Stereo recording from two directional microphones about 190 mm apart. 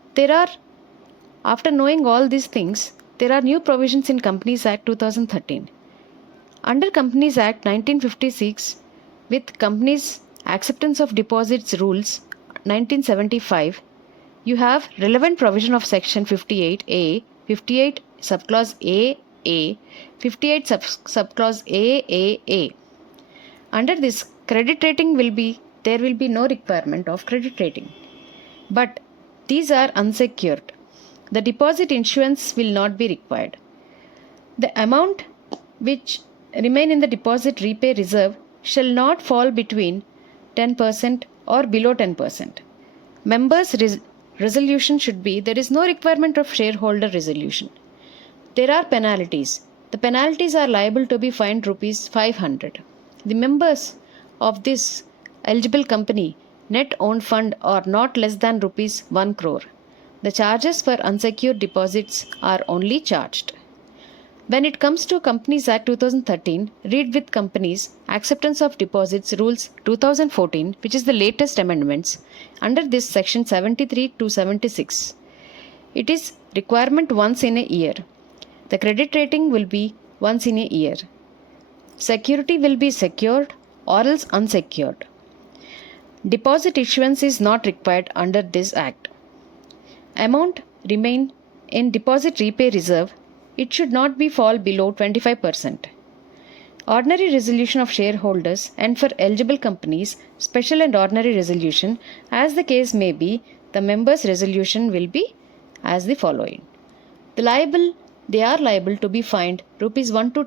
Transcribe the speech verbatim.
There are, after knowing all these things, there are new provisions in Companies Act two thousand thirteen. Under Companies Act nineteen fifty-six, with Companies Acceptance of Deposits Rules nineteen seventy-five, you have relevant provision of Section fifty-eight A, fifty-eight subclause A A, fifty-eight sub subclause A A A. Under this, credit rating will be, there will be no requirement of credit rating. But these are unsecured. The deposit issuance will not be required. The amount which remain in the deposit repay reserve shall not fall between ten percent or below ten percent. Members' res resolution should be, there is no requirement of shareholder resolution. There are penalties. The penalties are liable to be fined rupees five hundred. The members of this eligible company net owned fund are not less than rupees one crore. The charges for unsecured deposits are only charged. When it comes to Companies Act two thousand thirteen, read with Companies Acceptance of Deposits Rules two thousand fourteen, which is the latest amendments. Under this section seventy-three to seventy-six, it is requirement once in a year. The credit rating will be once in a year. Security will be secured or else unsecured. Deposit issuance is not required under this act. Amount remain in deposit repay reserve. It should not be fall below twenty-five percent. Ordinary resolution of shareholders, and for eligible companies, special and ordinary resolution, as the case may be, the members' resolution will be as the following. The liable, they are liable to be fined rupees one to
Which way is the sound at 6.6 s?
50° right (ahead or behind).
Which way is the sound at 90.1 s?
45° right (ahead or behind).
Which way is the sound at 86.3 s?
45° right (ahead or behind).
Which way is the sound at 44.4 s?
45° right (ahead or behind).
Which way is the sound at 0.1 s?
45° right (ahead or behind).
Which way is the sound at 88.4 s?
45° right (ahead or behind).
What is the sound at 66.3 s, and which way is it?
A woman's voice, 40° right (ahead or behind).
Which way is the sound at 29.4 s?
40° right (ahead or behind).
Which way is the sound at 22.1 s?
45° right (ahead or behind).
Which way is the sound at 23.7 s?
45° right (ahead or behind).